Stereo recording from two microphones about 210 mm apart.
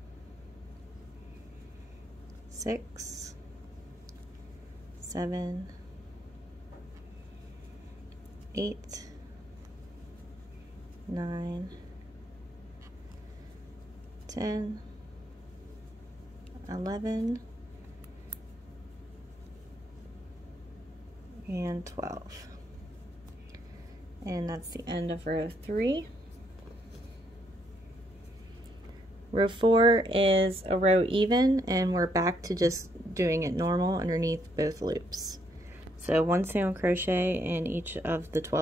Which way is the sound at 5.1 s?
15° right (ahead or behind).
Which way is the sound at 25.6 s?
45° right (ahead or behind).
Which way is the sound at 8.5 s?
15° right (ahead or behind).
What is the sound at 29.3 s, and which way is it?
Speech, 20° right (ahead or behind).